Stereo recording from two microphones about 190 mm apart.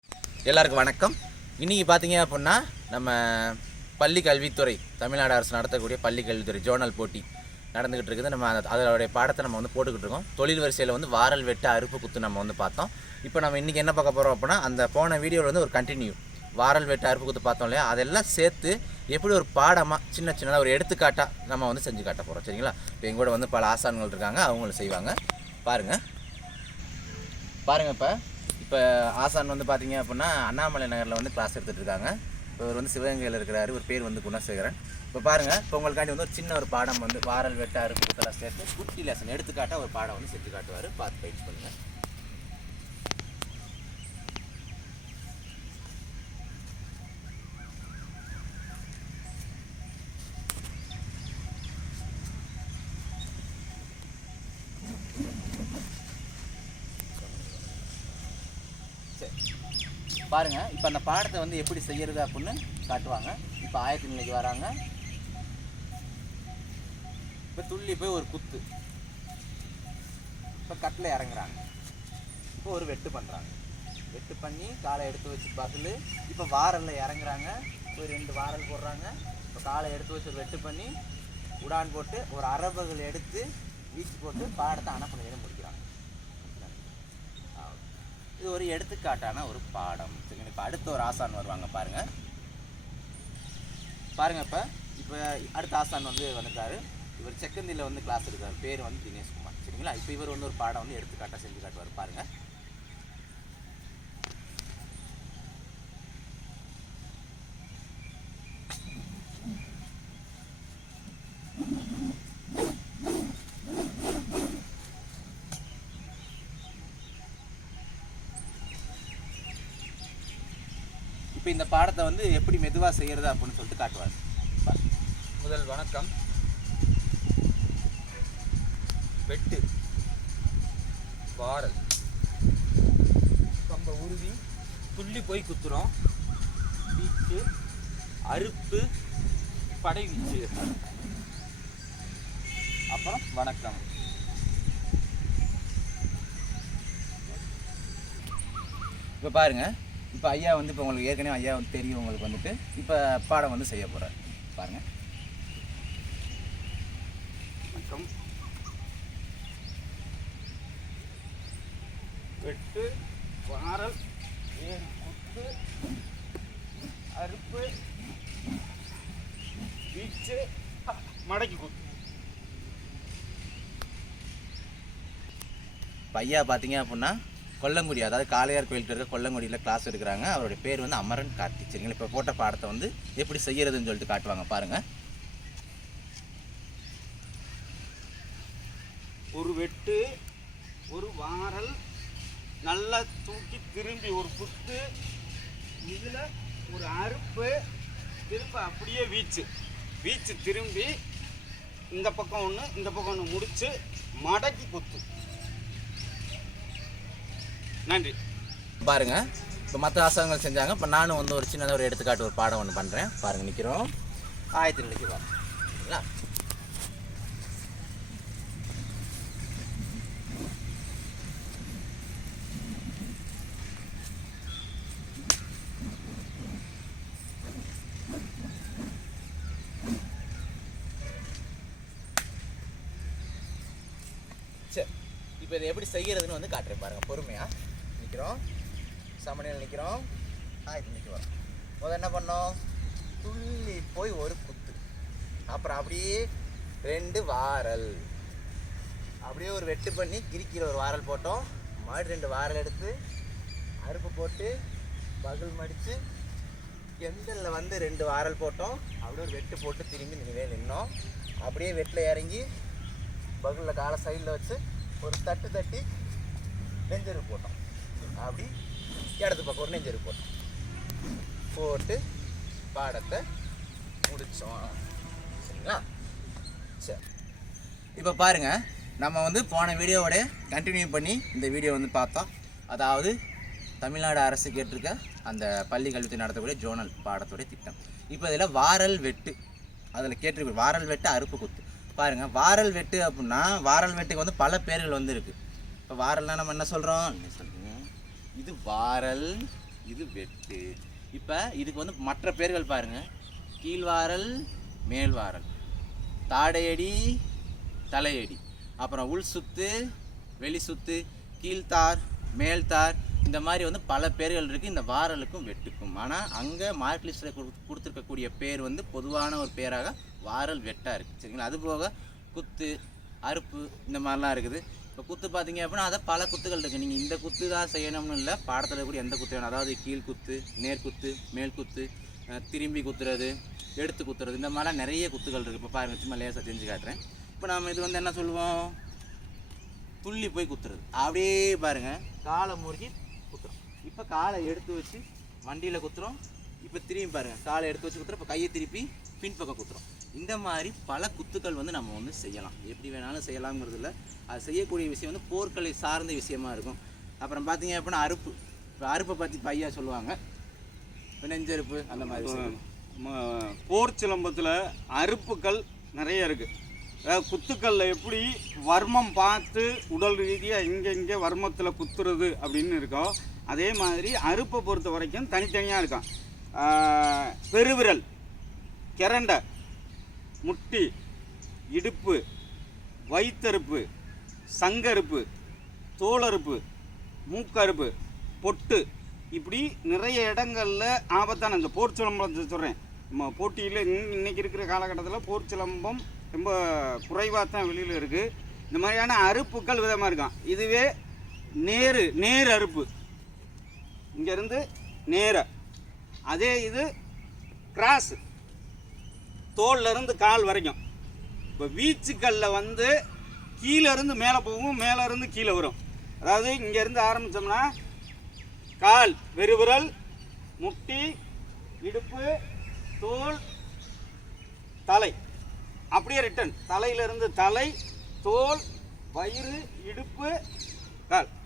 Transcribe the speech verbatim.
எல்லாருக்கும் வணக்கம். இன்றைக்கி பார்த்தீங்க அப்படின்னா நம்ம பள்ளி கல்வித்துறை தமிழ்நாடு அரசு நடத்தக்கூடிய பள்ளி கல்வித்துறை ஜோனல் போட்டி நடந்துக்கிட்டு இருக்குது. நம்ம அதோடைய பாடத்தை நம்ம வந்து போட்டுக்கிட்டு இருக்கோம். தொழில் வரிசையில் வந்து வாரல் வெட்டு அறுப்பு குத்து நம்ம வந்து பார்த்தோம். இப்போ நம்ம இன்றைக்கி என்ன பார்க்க போகிறோம் அப்படின்னா, அந்த போன வீடியோவில் வந்து ஒரு கண்டினியூ வாரல் வெட்டு அறுப்பு குத்து பார்த்தோம் இல்லையா, அதெல்லாம் சேர்த்து எப்படி ஒரு பாடமாக சின்ன சின்னதாக ஒரு எடுத்துக்காட்டாக நம்ம வந்து செஞ்சு காட்ட போகிறோம். சரிங்களா? இப்போ எங்கூட வந்து பல ஆசான்கள் இருக்காங்க, அவங்களும் செய்வாங்க. பாருங்கள் பாருங்கள் இப்போ இப்போ ஆசான் வந்து பார்த்தீங்க அப்படின்னா அண்ணாமலை நகரில் வந்து கிளாஸ் எடுத்துகிட்டு இருக்காங்க. இப்போ இவர் வந்து சிவகங்கையில் இருக்கிறாரு. ஒரு பேர் வந்து குணசேகரன். இப்போ பாருங்கள், இப்போ உங்களுக்காண்டி வந்து ஒரு சின்ன ஒரு பாடம் வந்து வாரல் வெட்டு அறுப்பு குத்தெல்லாம் சேர்த்து குட்டி லெசன் எடுத்துக்காட்டாக ஒரு பாடம் வந்து செஞ்சு காட்டுவார். பார்த்து பயிற்சி பண்ணுங்கள். பாருங்கள், இப்போ அந்த பாடத்தை வந்து எப்படி செய்யறது அப்படின்னு காட்டுவாங்க. இப்போ ஆயத்து நிலைக்கு வராங்க. இப்போ துள்ளி போய் ஒரு குத்து, இப்போ கட்டில் இறங்குறாங்க. இப்போ ஒரு வெட்டு பண்ணுறாங்க. வெட்டு பண்ணி காலை எடுத்து வச்சு பகல் இப்போ வாரலில் இறங்குறாங்க. ஒரு ரெண்டு வாரல் போடுறாங்க. இப்போ காலை எடுத்து வச்சு வெட்டு பண்ணி உடான் போட்டு ஒரு அரபுகள் எடுத்து வீச்சு போட்டு பாடத்தை அனுப்பினதை முடிக்கிறாங்க. இது ஒரு எடுத்துக்காட்டான ஒரு பாடம். சரி, இப்போ அடுத்த ஒரு ஆசான் வருவாங்க. பாருங்கள் பாருங்கள் இப்போ இப்போ அடுத்த ஆசான் வந்து வந்துட்டார். இவர் செகந்தியில் வந்து கிளாஸ் எடுக்கிறார். பேர் வந்து தினேஷ்குமார். சரிங்களா? இப்போ இவர் வந்து ஒரு பாடம் வந்து எடுத்துக்காட்டாக செஞ்சு காட்டுவார். பாருங்கள். இப்போ இந்த பாடத்தை வந்து எப்படி மெதுவாக செய்கிறது அப்படின்னு சொல்லிட்டு காட்டுவார். முதல் வணக்கம். வெட்டு, வாரல், கம்ப உருவி துள்ளி போய் குத்துறோம். வீச்சு, அறுப்பு, படை வீச்சு, அப்புறம் வணக்கம். இப்போ பாருங்கள், இப்போ ஐயா வந்து இப்போ உங்களுக்கு ஏற்கனவே ஐயா வந்து தெரியும் உங்களுக்கு வந்துட்டு இப்போ பாடம் வந்து செய்ய போகிறார். பாருங்கள். வணக்கம். வெட்டு, வாரல், ஏழு குத்து, அறுப்பு, வீச்சு, மடக்கி குத்து. ஐயா பார்த்தீங்க அப்படின்னா கொல்லங்குடி, அதாவது காளையார் கோயிலுக்கு இருக்க கொல்லங்குடியில் கிளாஸ் எடுக்கிறாங்க. அவருடைய பேர் வந்து அமரன் கார்த்திக். சரிங்களா? இப்போ போட்ட பாடத்தை வந்து எப்படி செய்யறதுன்னு சொல்லிட்டு காட்டுவாங்க. பாருங்கள். ஒரு வெட்டு, ஒரு வாரல், நல்லா தூக்கி திரும்பி ஒரு குத்து, இதில் ஒரு அறுப்பு, திரும்ப அப்படியே வீச்சு வீச்சு திரும்பி இந்த பக்கம் ஒன்று இந்த பக்கம் ஒன்று முடித்து மடக்கி குத்து. நன்றி. பாருங்கள், இப்போ மற்ற ஆசான்கள் செஞ்சாங்க. இப்போ நானும் வந்து ஒரு சின்னதாக ஒரு எடுத்துக்காட்டு ஒரு பாடம் ஒன்று பண்ணுறேன். பாருங்கள், நிற்கிறோம். ஆயிரத்தி நிலைக்கு வரோம். சரிங்களா? சரி, இப்போ இதை எப்படி செய்கிறதுன்னு வந்து காட்டுறேன் பாருங்கள். பொறுமையாக நிற்கிறோம், சமநிலையில் நிற்கிறோம். ஆ இது நிற்க வரோம். முதல்ல என்ன பண்ணோம், துள்ளி போய் ஒரு குத்து, அப்புறம் அப்படியே ரெண்டு வாரல், அப்படியே ஒரு வெட்டு பண்ணி கிரிக்கிற ஒரு வாரல் போட்டோம். மறுபடியும் ரெண்டு வாரல் எடுத்து அறுப்பு போட்டு பகல் மடித்து எந்தலில் வந்து ரெண்டு வாரல் போட்டோம். அப்படியே ஒரு வெட்டு போட்டு திரும்பி நினைவே நின்னோம். அப்படியே வெட்டில் இறங்கி பகலில் காலை சைடில் வச்சு ஒரு தட்டு தட்டி நெஞ்சருக்கு போட்டோம். அப்படி இடத்து பக்கம் ஒரு நெஞ்சருக்கு போட்டோம். போட்டு பாடத்தை முடித்தோம். சரிங்களா? சரி, இப்போ பாருங்கள், நம்ம வந்து போன வீடியோவோட கண்டினியூ பண்ணி இந்த வீடியோ வந்து பார்த்தோம். அதாவது தமிழ்நாடு அரசு கேட்டிருக்க அந்த பள்ளி கல்வித்துறை நடத்தக்கூடிய ஜோனல் பாடத்துடைய திட்டம். இப்போ இதில் வாரல் வெட்டு, அதில் கேட்டிருக்க வாரல் வெட்டு அறுப்பு குத்து. பாருங்கள், வாரல் வெட்டு அப்படின்னா வாரல் வெட்டுக்கு வந்து பல பேர்கள் வந்து இருக்குது. இப்போ வாரல்னா நம்ம என்ன சொல்கிறோம், என்ன சொல்கிறீங்க, இது வாரல், இது வெட்டு. இப்போ இதுக்கு வந்து மற்ற பேர்கள் பாருங்கள், கீழ்வாரல், மேல்வாரல், தாடையடி, தலையடி, அப்புறம் உள் சுத்து, வெளி சுத்து, கீழ்த்தார், மேல்தார், இந்த மாதிரி வந்து பல பேர்கள் இருக்குது இந்த வாரலுக்கும் வெட்டுக்கும். ஆனால் அங்கே மார்க் லிஸ்ட்டில் கொடு கொடுத்துருக்கக்கூடிய பேர் வந்து பொதுவான ஒரு பேராக வாரல் வெட்டாக இருக்குது. சரிங்களா? அதுபோக குத்து, அறுப்பு, இந்த மாதிரிலாம் இருக்குது. இப்போ குத்து பார்த்தீங்க அப்படின்னா அதை பல குத்துகள் இருக்குது. நீங்கள் இந்த குத்து தான் செய்யணும்னு இல்லை, பாடத்தில் கூட எந்த குத்து வேணும், அதாவது கீழ் குத்து, நேர்குத்து, மேல் குத்து, திரும்பி குத்துறது, எடுத்து குத்துறது, இந்த மாதிரிலாம் நிறைய குத்துகள் இருக்குது. இப்போ பாருங்கள், சும்மா லேசாக செஞ்சு காட்டுறேன். இப்போ நாம் இது வந்து என்ன சொல்லுவோம், துள்ளி போய் குத்துறது. அப்படியே பாருங்கள், காலை முறுக்கி குத்துறோம். இப்போ காலை எடுத்து வச்சு வண்டியில் குத்துறோம். இப்போ திரும்பி பாருங்கள், காலை எடுத்து வச்சு குத்துறோம். இப்போ கையை திருப்பி பின்பக்கம் குத்துறோம். இந்த மாதிரி பல குத்துக்கள் வந்து நம்ம வந்து செய்யலாம், எப்படி வேணாலும் செய்யலாம்ங்கிறது இல்லை. அது செய்யக்கூடிய விஷயம் வந்து போர்க்களை சார்ந்த விஷயமா இருக்கும். அப்புறம் பார்த்தீங்க அப்படின்னா அறுப்பு, இப்போ அறுப்பை பற்றி பையா சொல்லுவாங்க, இப்போ நெஞ்சறுப்பு, அந்த மாதிரி போர் சிலம்பத்தில் அறுப்புக்கள் நிறைய இருக்குது. அதாவது குத்துக்களில் எப்படி வர்மம் பார்த்து உடல் ரீதியாக இங்கே இங்கே வர்மத்தில் குத்துறது அப்படின்னு இருக்கோம், அதே மாதிரி அறுப்பை பொறுத்த வரைக்கும் தனித்தனியாக இருக்கும். பெருவிரல், கிரண்டை, முட்டி, இடுப்பு, வயிற்றறுப்பு, சங்கறுப்பு, தோலறுப்பு, மூக்கறுப்பு, பொட்டு, இப்படி நிறைய இடங்களில் ஆபத்தான இந்த போர் சிலம்பத்தை சொல்கிறேன். நம்ம போட்டியில் இன்றைக்கி இருக்கிற காலகட்டத்தில் போர் சிலம்பம் ரொம்ப குறைவாக தான் வெளியில் இருக்குது. இந்த மாதிரியான அறுப்புக்கள் விதமாக இருக்கான். இதுவே நேரு நேர் அறுப்பு, இங்கேருந்து நேர. அதே இது கிராஸு, தோல்லேருந்து கால் வரைக்கும். இப்போ வீச்சுக்களில் வந்து கீழேருந்து மேலே போகும், மேலேருந்து கீழே வரும். அதாவது இங்கேருந்து ஆரம்பித்தோம்னா கால், வெறுவிரல், முட்டி, இடுப்பு, தோல், தலை, அப்படியே ரிட்டன் தலையிலிருந்து தலை, தோல், வயிறு, இடுப்பு, கால்.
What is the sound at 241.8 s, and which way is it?
Speech, centre (ahead or behind).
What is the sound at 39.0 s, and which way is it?
Speech, 10° right (ahead or behind).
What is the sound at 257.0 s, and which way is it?
Speech, 5° left (ahead or behind).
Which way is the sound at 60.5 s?
5° left (ahead or behind).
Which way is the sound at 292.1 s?
5° right (ahead or behind).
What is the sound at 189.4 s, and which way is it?
Boat, centre (ahead or behind).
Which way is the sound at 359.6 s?
Centre (ahead or behind).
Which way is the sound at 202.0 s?
Centre (ahead or behind).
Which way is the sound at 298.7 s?
Centre (ahead or behind).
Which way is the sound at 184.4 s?
20° right (ahead or behind).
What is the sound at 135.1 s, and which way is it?
Speech, centre (ahead or behind).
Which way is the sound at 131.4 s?
Centre (ahead or behind).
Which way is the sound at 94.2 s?
5° right (ahead or behind).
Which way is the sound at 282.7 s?
20° right (ahead or behind).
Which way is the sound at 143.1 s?
5° left (ahead or behind).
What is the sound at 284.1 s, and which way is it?
Speech, 5° right (ahead or behind).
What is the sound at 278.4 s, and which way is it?
Speech, centre (ahead or behind).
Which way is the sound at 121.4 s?
5° right (ahead or behind).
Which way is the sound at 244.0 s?
5° left (ahead or behind).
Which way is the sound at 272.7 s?
Centre (ahead or behind).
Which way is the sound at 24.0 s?
Centre (ahead or behind).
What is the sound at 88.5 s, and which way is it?
Speech, 5° right (ahead or behind).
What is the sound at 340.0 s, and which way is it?
Speech, centre (ahead or behind).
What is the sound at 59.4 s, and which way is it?
Bird, 5° left (ahead or behind).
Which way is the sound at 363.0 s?
Centre (ahead or behind).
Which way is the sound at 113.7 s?
20° left (ahead or behind).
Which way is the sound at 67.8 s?
10° right (ahead or behind).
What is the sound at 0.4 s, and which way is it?
Speech, centre (ahead or behind).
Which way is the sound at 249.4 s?
5° left (ahead or behind).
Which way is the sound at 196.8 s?
Centre (ahead or behind).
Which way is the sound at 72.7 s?
10° right (ahead or behind).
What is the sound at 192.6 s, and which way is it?
Speech, centre (ahead or behind).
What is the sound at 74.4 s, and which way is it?
Speech, 10° right (ahead or behind).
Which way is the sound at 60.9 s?
10° right (ahead or behind).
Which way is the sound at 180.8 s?
15° right (ahead or behind).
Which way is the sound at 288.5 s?
5° right (ahead or behind).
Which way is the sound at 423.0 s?
5° left (ahead or behind).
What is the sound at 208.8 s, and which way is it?
Speech, 25° right (ahead or behind).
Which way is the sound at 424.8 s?
10° left (ahead or behind).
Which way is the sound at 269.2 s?
Centre (ahead or behind).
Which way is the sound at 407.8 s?
Centre (ahead or behind).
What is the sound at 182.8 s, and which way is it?
Speech, 15° right (ahead or behind).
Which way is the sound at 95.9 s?
Centre (ahead or behind).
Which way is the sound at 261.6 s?
Centre (ahead or behind).